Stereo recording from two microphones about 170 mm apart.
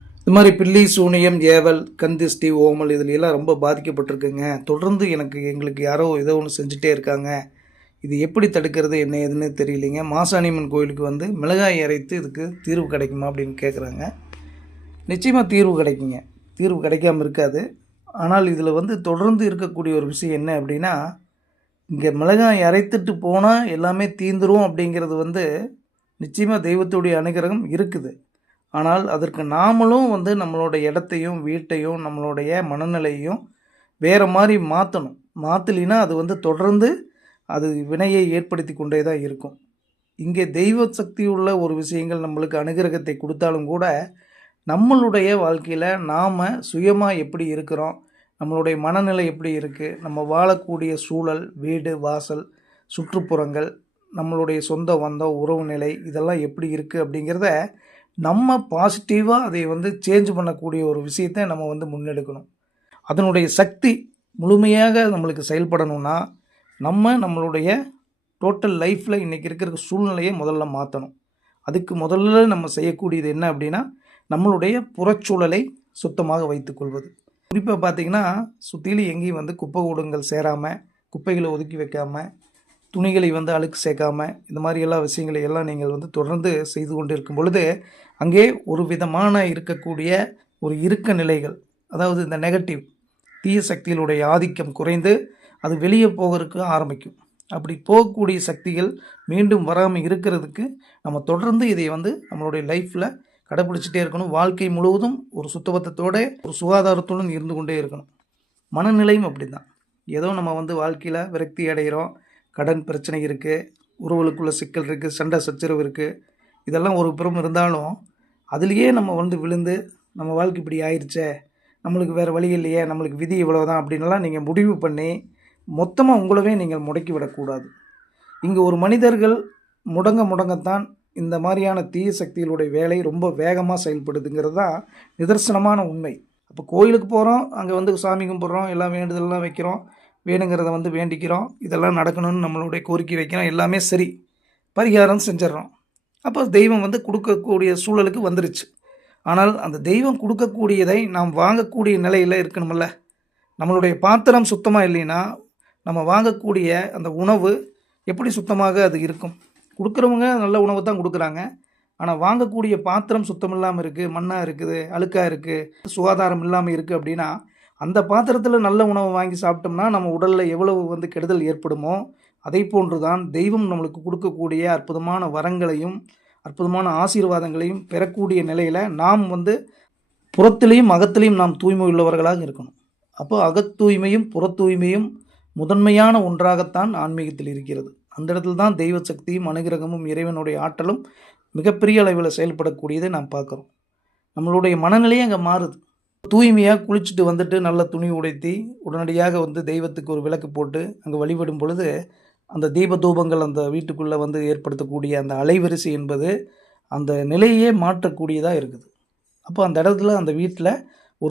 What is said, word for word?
இது மாதிரி பில்லி, சூனியம், ஏவல், கந்திஷ்டி, ஓமல் இதுலையெல்லாம் ரொம்ப பாதிக்கப்பட்டிருக்குங்க. தொடர்ந்து எனக்கு எங்களுக்கு யாரோ ஏதோ ஒன்று செஞ்சுட்டே இருக்காங்க. இது எப்படி தடுக்கிறது என்ன ஏதுன்னு தெரியலைங்க. மாசாணியம்மன் கோயிலுக்கு வந்து மிளகாய் அரைத்து இதுக்கு தீர்வு கிடைக்குமா அப்படின்னு கேட்குறாங்க. நிச்சயமாக தீர்வு கிடைக்குங்க. தீர்வு கிடைக்காமல் இருக்காது. ஆனால் இதில் வந்து தொடர்ந்து இருக்கக்கூடிய ஒரு விஷயம் என்ன அப்படின்னா, இங்கே மிளகாய் அரைத்துட்டு போனால் எல்லாமே தீந்துரும் அப்படிங்கிறது வந்து நிச்சயமாக தெய்வத்துடைய அனுகிரகம் இருக்குது. ஆனால் அதற்கு நாமளும் வந்து நம்மளோட இடத்தையும் வீட்டையும் நம்மளுடைய மனநிலையையும் வேறு மாதிரி மாற்றணும். மாற்றலினா அது வந்து தொடர்ந்து அது வினையை ஏற்படுத்தி கொண்டே தான் இருக்கும். இங்கே தெய்வ சக்தி உள்ள ஒரு விஷயங்கள் நம்மளுக்கு அனுகிரகத்தை கொடுத்தாலும் கூட நம்மளுடைய வாழ்க்கையில் நாம் சுயமாக எப்படி இருக்கிறோம், நம்மளுடைய மனநிலை எப்படி இருக்குது, நம்ம வாழக்கூடிய சூழல், வீடு வாசல், சுற்றுப்புறங்கள், நம்மளுடைய சொந்த பந்தம், உறவு நிலை இதெல்லாம் எப்படி இருக்குது அப்படிங்கிறத நம்ம பாசிட்டிவாக அதை வந்து சேஞ்ச் பண்ணக்கூடிய ஒரு விஷயத்தை நம்ம வந்து முன்னெடுக்கணும். அதனுடைய சக்தி முழுமையாக நம்மளுக்கு செயல்படணும்னா நம்ம நம்மளுடைய டோட்டல் லைஃப்பில் இன்றைக்கி இருக்கிற சூழ்நிலையை முதல்ல மாற்றணும். அதுக்கு முதல்ல நம்ம செய்யக்கூடியது என்ன அப்படின்னா, நம்மளுடைய புறச்சூழலை சுத்தமாக வைத்துக்கொள்வது. குறிப்பாக பார்த்திங்கன்னா, சுற்றிலும் எங்கேயும் வந்து குப்பை கூடங்கள் சேராமல், குப்பைகளை ஒதுக்கி வைக்காமல், துணிகளை வந்து அழுக்கு சேர்க்காமல், இந்த மாதிரி எல்லா விஷயங்களை எல்லாம் நீங்கள் வந்து தொடர்ந்து செய்து கொண்டு இருக்கும் பொழுது அங்கே ஒரு விதமான இருக்கக்கூடிய ஒரு இறுக்க நிலைகள், அதாவது இந்த நெகட்டிவ் தீய சக்திகளுடைய ஆதிக்கம் குறைந்து அது வெளியே போகிறதுக்கு ஆரம்பிக்கும். அப்படி போகக்கூடிய சக்திகள் மீண்டும் வராமல் இருக்கிறதுக்கு நம்ம தொடர்ந்து இதை வந்து நம்மளுடைய லைஃப்பில் கடைப்பிடிச்சிட்டே இருக்கணும். வாழ்க்கை முழுவதும் ஒரு சுத்தபத்தத்தோடு ஒரு சுகாதாரத்துடன் இருந்து கொண்டே இருக்கணும். மனநிலையும் அப்படி தான். ஏதோ நம்ம வந்து வாழ்க்கையில் விரக்தி அடைகிறோம், கடன் பிரச்சனை இருக்குது, உறவுகளுக்குள்ள சிக்கல் இருக்குது, சண்டை சச்சரவு இருக்குது, இதெல்லாம் ஒரு புறம் இருந்தாலும் அதுலேயே நம்ம வந்து விழுந்து நம்ம வாழ்க்கை இப்படி ஆயிடுச்சே, நம்மளுக்கு வேறு வழி இல்லையே, நம்மளுக்கு விதி இவ்வளோ தான் அப்படின்லாம் நீங்கள் முடிவு பண்ணி மொத்தமாக உங்களவே நீங்கள் முடக்கி விடக்கூடாது. இங்கே ஒரு மனிதர்கள் முடங்க முடங்கத்தான் இந்த மாதிரியான தீய சக்திகளுடைய வேலை ரொம்ப வேகமாக செயல்படுதுங்கிறது தான் நிதர்சனமான உண்மை. அப்போ கோயிலுக்கு போகிறோம், அங்கே வந்து சாமி கும்பிட்றோம், எல்லாம் வேண்டுதல்லாம் வைக்கிறோம், வேணுங்கிறத வந்து வேண்டிக்கிறோம், இதெல்லாம் நடக்கணும்னு நம்மளுடைய கோரிக்கை வைக்கிறோம், எல்லாமே சரி, பரிகாரம் செஞ்சிடறோம். அப்போ தெய்வம் வந்து கொடுக்கக்கூடிய சூழலுக்கு வந்துருச்சு. ஆனால் அந்த தெய்வம் கொடுக்கக்கூடியதை நாம் வாங்கக்கூடிய நிலையில் இருக்கணுமில்ல. நம்மளுடைய பாத்திரம் சுத்தமாக இல்லைன்னா நம்ம வாங்கக்கூடிய அந்த உணவு எப்படி சுத்தமாக அது இருக்கும்? கொடுக்குறவங்க நல்ல உணவு தான் கொடுக்குறாங்க, ஆனால் வாங்கக்கூடிய பாத்திரம் சுத்தம் இல்லாமல் இருக்குது, மண்ணாக இருக்குது, அழுக்காக இருக்குது, சுகாதாரம் இல்லாமல் இருக்குது அப்படின்னா அந்த பாத்திரத்தில் நல்ல உணவை வாங்கி சாப்பிட்டோம்னா நம்ம உடலில் எவ்வளவு வந்து கெடுதல் ஏற்படுமோ அதை போன்று தான் தெய்வம் நம்மளுக்கு கொடுக்கக்கூடிய அற்புதமான வரங்களையும் அற்புதமான ஆசீர்வாதங்களையும் பெறக்கூடிய நிலையில் நாம் வந்து புறத்திலையும் அகத்திலையும் நாம் தூய்மை உள்ளவர்களாக இருக்கணும். அப்போ அகத் தூய்மையும் புற தூய்மையும் முதன்மையான ஒன்றாகத்தான் ஆன்மீகத்தில் இருக்கிறது. அந்த இடத்துல தான் தெய்வ சக்தியும் அனுகிரகமும் இறைவனுடைய ஆற்றலும் மிகப்பெரிய அளவில் செயல்படக்கூடியதை நாம் பார்க்குறோம். நம்மளுடைய மனநிலையே அங்கே மாறுது. தூய்மையாக குளிச்சுட்டு வந்துட்டு நல்ல துணி உடைத்தி உடனடியாக வந்து தெய்வத்துக்கு ஒரு விளக்கு போட்டு அங்கே வழிபடும் பொழுது அந்த தீப தூபங்கள் அந்த வீட்டுக்குள்ளே வந்து ஏற்படுத்தக்கூடிய அந்த அலைவரிசை என்பது அந்த நிலையே மாற்றக்கூடியதாக இருக்குது. அப்போ அந்த இடத்துல அந்த வீட்டில்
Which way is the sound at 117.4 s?
Centre (ahead or behind).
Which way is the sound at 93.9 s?
5° right (ahead or behind).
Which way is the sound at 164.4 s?
5° right (ahead or behind).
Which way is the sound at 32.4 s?
10° right (ahead or behind).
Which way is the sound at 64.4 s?
10° left (ahead or behind).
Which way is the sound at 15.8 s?
15° right (ahead or behind).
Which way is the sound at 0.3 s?
10° right (ahead or behind).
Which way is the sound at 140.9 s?
5° right (ahead or behind).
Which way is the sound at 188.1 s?
Centre (ahead or behind).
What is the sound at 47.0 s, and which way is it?
Speech, 5° left (ahead or behind).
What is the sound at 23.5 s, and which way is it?
Speech, 10° right (ahead or behind).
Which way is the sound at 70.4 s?
Centre (ahead or behind).